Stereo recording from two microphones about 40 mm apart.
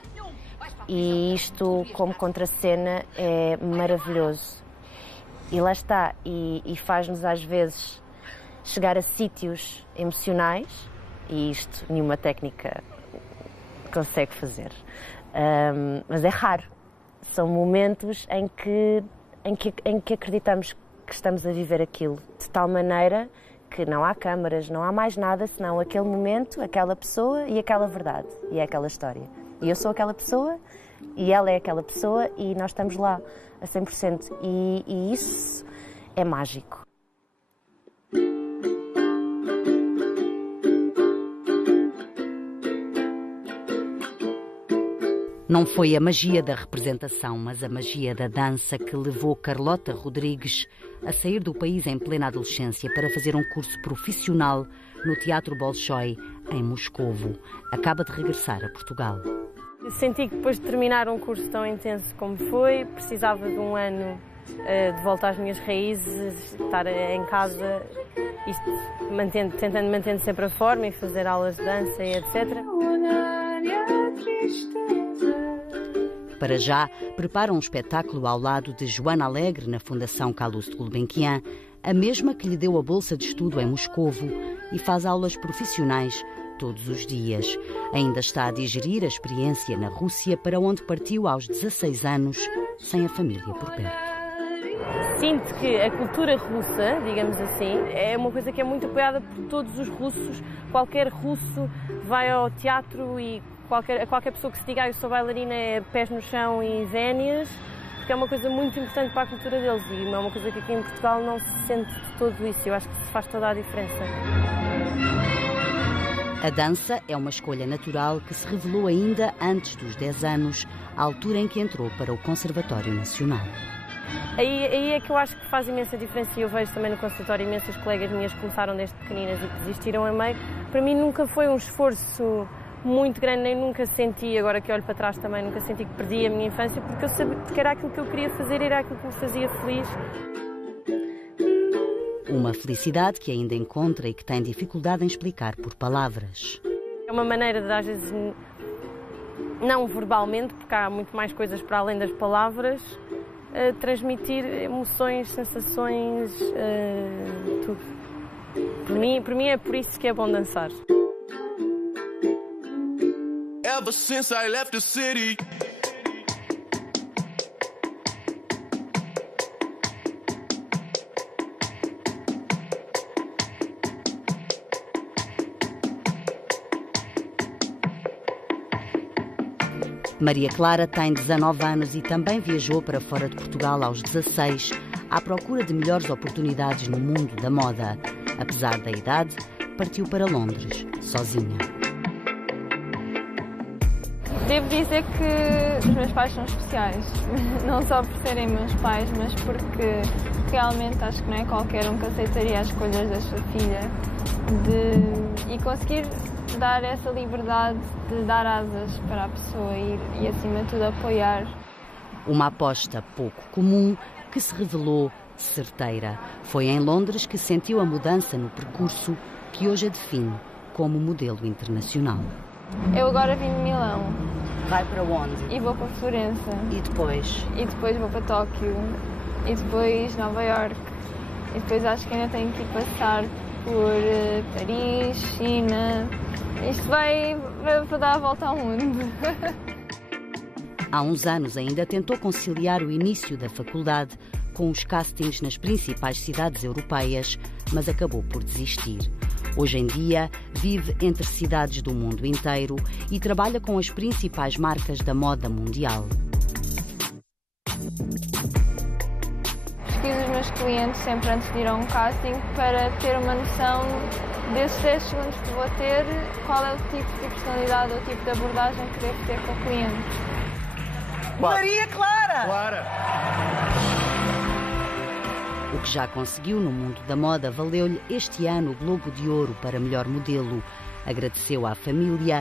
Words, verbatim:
E isto, como contracena, é maravilhoso. E lá está, e, e faz-nos às vezes chegar a sítios emocionais, e isto nenhuma técnica consegue fazer. Um, mas é raro. São momentos em que, em, que, em que acreditamos que estamos a viver aquilo, de tal maneira que não há câmaras, não há mais nada senão aquele momento, aquela pessoa e aquela verdade, e é aquela história. E eu sou aquela pessoa, e ela é aquela pessoa, e nós estamos lá a cem por cento. E, e isso é mágico. Não foi a magia da representação, mas a magia da dança que levou Carlota Rodrigues a sair do país em plena adolescência para fazer um curso profissional no Teatro Bolshoi, em Moscovo. Acaba de regressar a Portugal. Senti que depois de terminar um curso tão intenso como foi, precisava de um ano uh, de volta às minhas raízes, estar em casa, isto, mantendo, tentando manter sempre a forma e fazer aulas de dança e etcétera. Para já, prepara um espetáculo ao lado de Joana Alegre na Fundação Calouste Gulbenkian, a mesma que lhe deu a bolsa de estudo em Moscovo, e faz aulas profissionais todos os dias. Ainda está a digerir a experiência na Rússia, para onde partiu aos dezasseis anos, sem a família por perto. Sinto que a cultura russa, digamos assim, é uma coisa que é muito apoiada por todos os russos. Qualquer russo vai ao teatro e qualquer, qualquer pessoa que se diga ah, eu sou bailarina é pés no chão e vénias, porque é uma coisa muito importante para a cultura deles e é uma coisa que aqui em Portugal não se sente de todo isso. Eu acho que isso faz toda a diferença. A dança é uma escolha natural que se revelou ainda antes dos dez anos, à altura em que entrou para o Conservatório Nacional. Aí, aí é que eu acho que faz imensa diferença e eu vejo também no conservatório imensas colegas minhas que começaram desde pequeninas e que desistiram a meio. Para mim nunca foi um esforço muito grande, nem nunca senti, agora que olho para trás também, nunca senti que perdi a minha infância, porque eu sabia, porque era aquilo que eu queria fazer, era aquilo que me fazia feliz. Uma felicidade que ainda encontra e que tem dificuldade em explicar por palavras. É uma maneira de, às vezes, não verbalmente, porque há muito mais coisas para além das palavras, Uh, transmitir emoções, sensações, uh, tudo. Por mim, por mim é por isso que é bom dançar. Ever since I left the city. Maria Clara tem dezanove anos e também viajou para fora de Portugal aos dezasseis, à procura de melhores oportunidades no mundo da moda. Apesar da idade, partiu para Londres, sozinha. Devo dizer que os meus pais são especiais, não só por serem meus pais, mas porque realmente acho que não é qualquer um que aceitaria as escolhas da sua filha de... e conseguir dar essa liberdade de dar asas para a pessoa e, e, acima de tudo, apoiar. Uma aposta pouco comum que se revelou certeira. Foi em Londres que sentiu a mudança no percurso que hoje a define como modelo internacional. Eu agora vim de Milão. Vai para onde? E vou para Florença. E depois? E depois vou para Tóquio. E depois Nova Iorque. E depois acho que ainda tenho que passar por uh, Paris, China. Isto vai para dar a volta ao mundo. Há uns anos ainda tentou conciliar o início da faculdade com os castings nas principais cidades europeias, mas acabou por desistir. Hoje em dia vive entre cidades do mundo inteiro e trabalha com as principais marcas da moda mundial. Pesquiso os meus clientes sempre antes de ir a um casting para ter uma noção desses dez segundos que vou ter, qual é o tipo de personalidade ou o tipo de abordagem que devo ter com o cliente. Maria Clara! Clara! O que já conseguiu no mundo da moda valeu-lhe este ano o Globo de Ouro para melhor modelo. Agradeceu à família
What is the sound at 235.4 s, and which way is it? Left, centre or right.
Speech, left.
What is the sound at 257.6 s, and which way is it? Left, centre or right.
Music, left.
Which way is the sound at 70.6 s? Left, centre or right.
Left.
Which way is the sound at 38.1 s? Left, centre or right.
Left.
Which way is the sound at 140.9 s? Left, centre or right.
Left.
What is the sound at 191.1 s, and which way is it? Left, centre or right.
Music, left.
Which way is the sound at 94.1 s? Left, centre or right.
Left.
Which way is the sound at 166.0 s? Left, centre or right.
Left.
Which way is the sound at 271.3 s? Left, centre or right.
Left.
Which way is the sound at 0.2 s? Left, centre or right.
Left.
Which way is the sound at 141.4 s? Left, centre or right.
Left.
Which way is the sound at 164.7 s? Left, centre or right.
Left.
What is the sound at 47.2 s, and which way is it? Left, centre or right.
Speech, left.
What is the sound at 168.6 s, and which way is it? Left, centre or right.
Music, left.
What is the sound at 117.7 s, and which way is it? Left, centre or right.
Speech, left.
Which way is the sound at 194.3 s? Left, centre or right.
Left.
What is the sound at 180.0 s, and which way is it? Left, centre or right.
Speech, left.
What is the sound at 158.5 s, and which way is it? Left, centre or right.
Music, left.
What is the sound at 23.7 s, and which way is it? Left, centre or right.
Speech, left.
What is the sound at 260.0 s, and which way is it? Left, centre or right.
A woman's voice, left.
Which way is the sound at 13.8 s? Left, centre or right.
Left.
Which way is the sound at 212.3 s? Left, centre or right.
Left.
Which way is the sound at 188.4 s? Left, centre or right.
Left.